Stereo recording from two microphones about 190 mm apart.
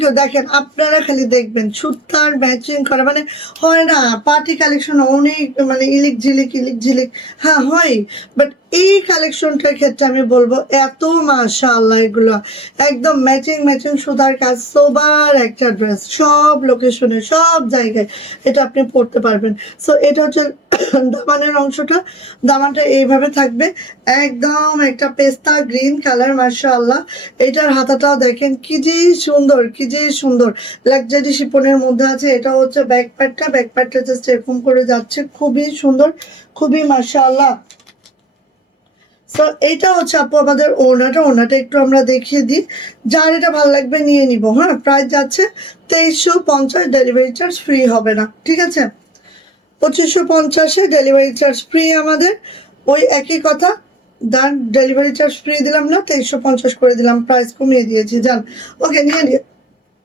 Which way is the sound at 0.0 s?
30° left (ahead or behind).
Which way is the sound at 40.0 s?
25° left (ahead or behind).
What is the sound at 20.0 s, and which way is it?
Speech, 35° left (ahead or behind).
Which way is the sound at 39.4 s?
25° left (ahead or behind).